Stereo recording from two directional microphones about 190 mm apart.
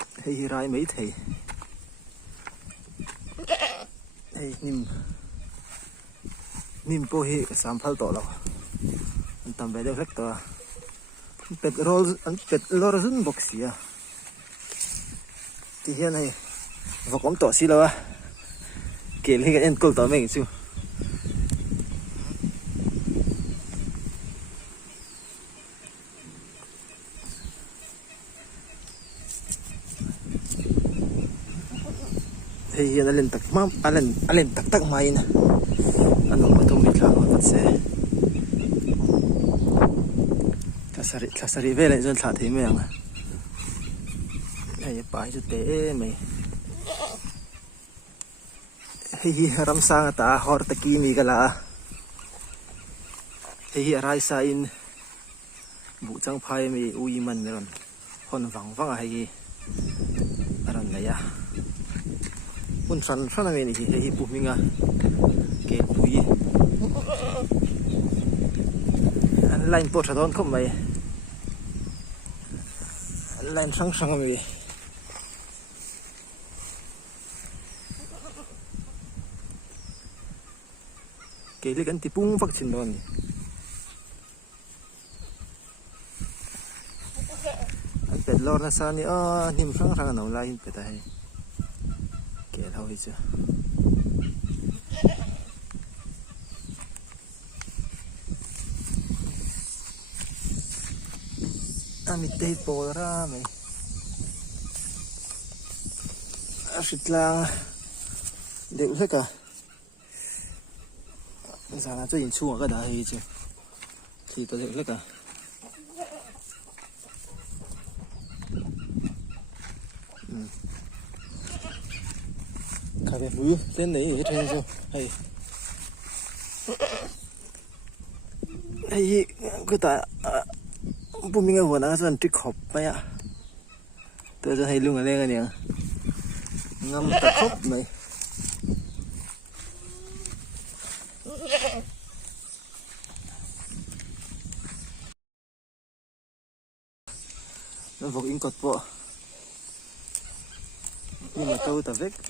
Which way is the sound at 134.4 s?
10° left (ahead or behind).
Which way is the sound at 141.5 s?
45° right (ahead or behind).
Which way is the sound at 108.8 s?
25° left (ahead or behind).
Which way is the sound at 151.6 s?
20° left (ahead or behind).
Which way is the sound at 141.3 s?
35° right (ahead or behind).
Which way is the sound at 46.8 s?
20° left (ahead or behind).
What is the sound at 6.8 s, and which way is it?
Speech, 10° left (ahead or behind).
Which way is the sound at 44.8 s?
5° left (ahead or behind).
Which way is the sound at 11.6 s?
15° left (ahead or behind).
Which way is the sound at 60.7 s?
5° left (ahead or behind).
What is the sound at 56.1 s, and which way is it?
Speech, 10° left (ahead or behind).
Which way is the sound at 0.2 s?
15° left (ahead or behind).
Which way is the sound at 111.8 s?
15° left (ahead or behind).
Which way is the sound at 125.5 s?
60° right (ahead or behind).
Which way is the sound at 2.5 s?
60° right (ahead or behind).